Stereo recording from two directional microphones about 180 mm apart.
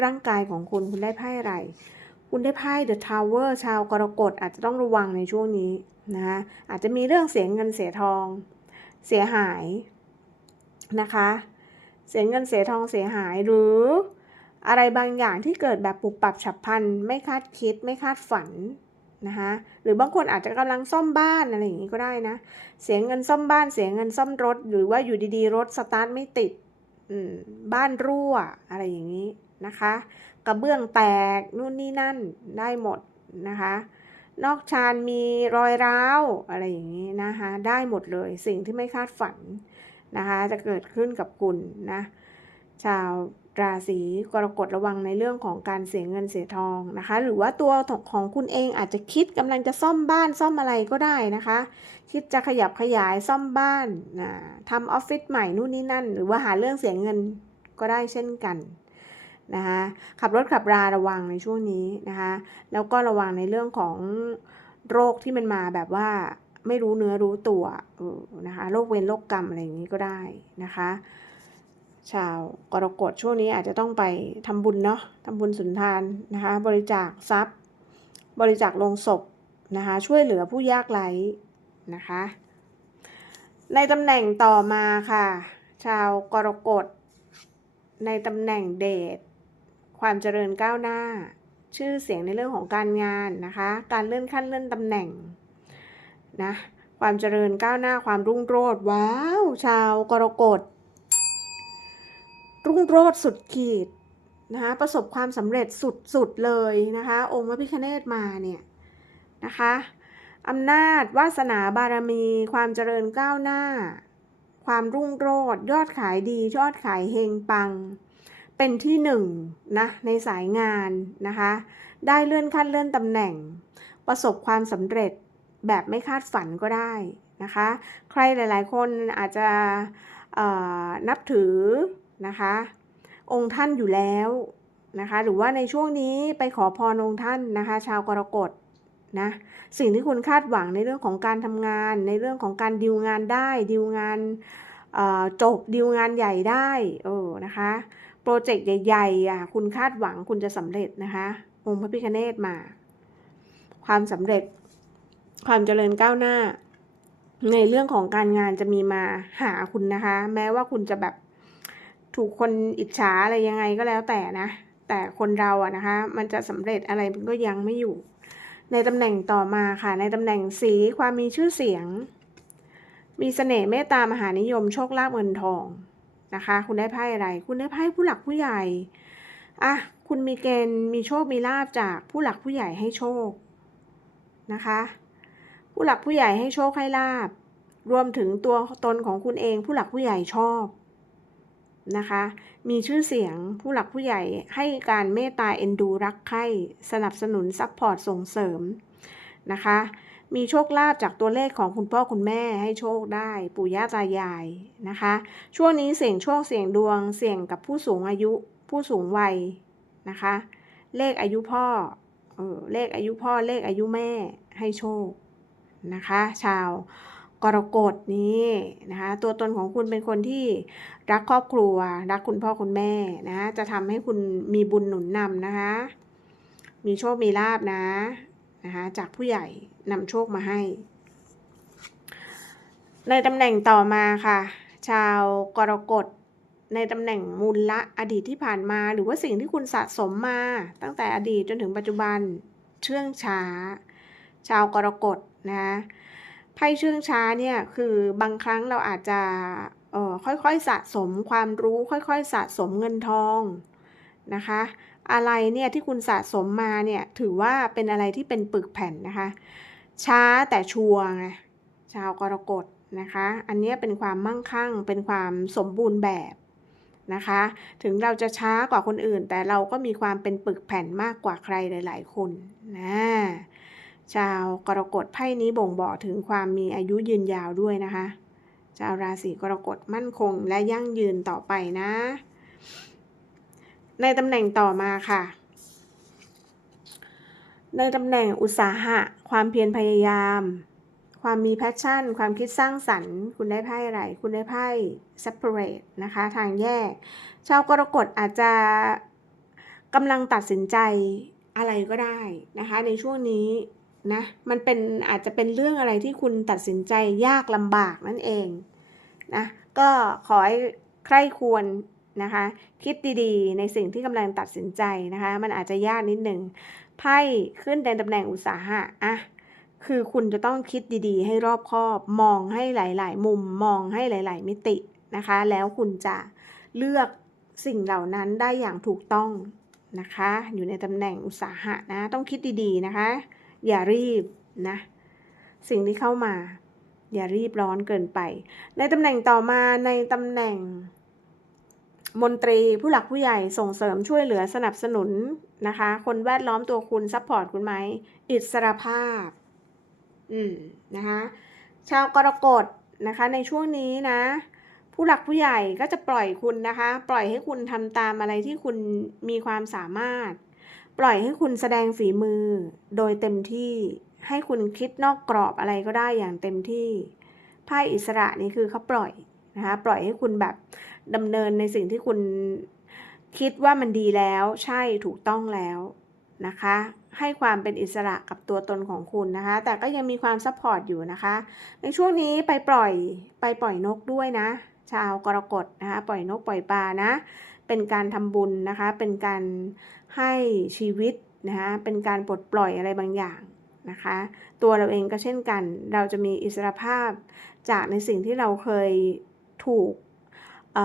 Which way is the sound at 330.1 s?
10° right (ahead or behind).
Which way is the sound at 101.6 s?
20° right (ahead or behind).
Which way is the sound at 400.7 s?
10° right (ahead or behind).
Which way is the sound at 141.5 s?
10° right (ahead or behind).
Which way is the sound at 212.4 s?
5° right (ahead or behind).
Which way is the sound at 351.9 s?
10° right (ahead or behind).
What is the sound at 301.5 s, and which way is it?
Speech, 40° right (ahead or behind).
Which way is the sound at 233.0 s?
5° right (ahead or behind).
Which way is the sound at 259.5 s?
5° right (ahead or behind).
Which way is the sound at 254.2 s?
5° right (ahead or behind).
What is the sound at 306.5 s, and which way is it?
A woman's voice, 30° right (ahead or behind).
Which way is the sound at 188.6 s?
10° right (ahead or behind).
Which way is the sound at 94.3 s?
10° right (ahead or behind).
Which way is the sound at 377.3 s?
10° right (ahead or behind).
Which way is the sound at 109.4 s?
10° right (ahead or behind).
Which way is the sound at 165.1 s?
5° right (ahead or behind).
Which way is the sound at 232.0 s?
10° right (ahead or behind).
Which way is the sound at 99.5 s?
20° right (ahead or behind).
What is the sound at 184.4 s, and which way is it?
Speech, 15° right (ahead or behind).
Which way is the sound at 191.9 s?
10° right (ahead or behind).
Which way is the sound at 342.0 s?
15° right (ahead or behind).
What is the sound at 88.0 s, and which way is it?
Speech, 10° right (ahead or behind).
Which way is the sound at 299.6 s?
10° right (ahead or behind).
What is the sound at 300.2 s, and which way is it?
A woman's voice, 5° right (ahead or behind).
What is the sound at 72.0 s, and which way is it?
A woman's voice, 25° right (ahead or behind).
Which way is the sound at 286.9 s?
25° right (ahead or behind).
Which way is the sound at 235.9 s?
5° left (ahead or behind).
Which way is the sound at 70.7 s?
15° right (ahead or behind).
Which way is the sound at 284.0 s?
5° right (ahead or behind).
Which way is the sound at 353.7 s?
10° right (ahead or behind).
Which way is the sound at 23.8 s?
15° right (ahead or behind).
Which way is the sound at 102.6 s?
20° right (ahead or behind).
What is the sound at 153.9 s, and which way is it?
A woman's voice, 15° right (ahead or behind).